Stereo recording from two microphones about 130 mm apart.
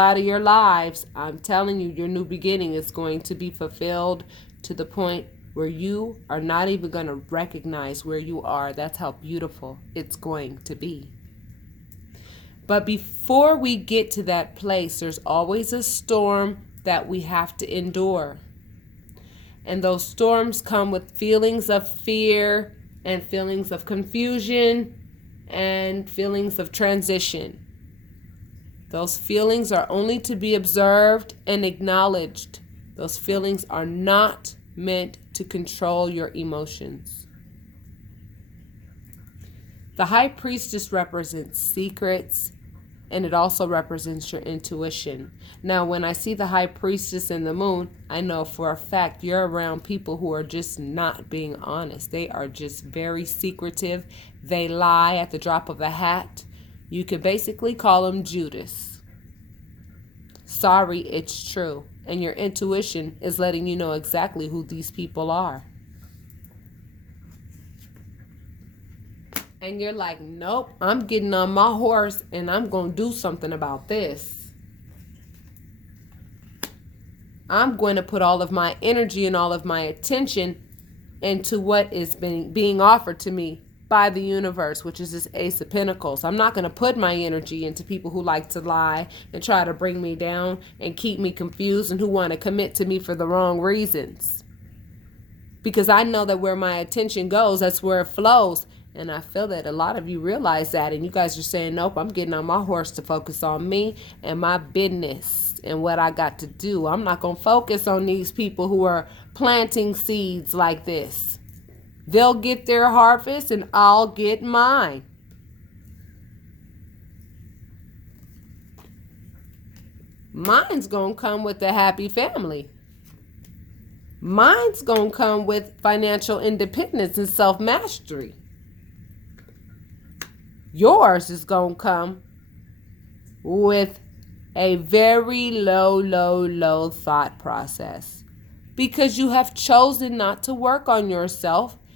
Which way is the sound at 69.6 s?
40° left (ahead or behind).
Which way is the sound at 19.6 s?
50° left (ahead or behind).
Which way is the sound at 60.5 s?
40° left (ahead or behind).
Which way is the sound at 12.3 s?
45° left (ahead or behind).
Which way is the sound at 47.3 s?
50° left (ahead or behind).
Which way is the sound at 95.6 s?
40° left (ahead or behind).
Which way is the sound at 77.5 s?
40° left (ahead or behind).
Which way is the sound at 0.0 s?
45° left (ahead or behind).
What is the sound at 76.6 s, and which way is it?
Finger snapping, 10° right (ahead or behind).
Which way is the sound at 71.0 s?
45° left (ahead or behind).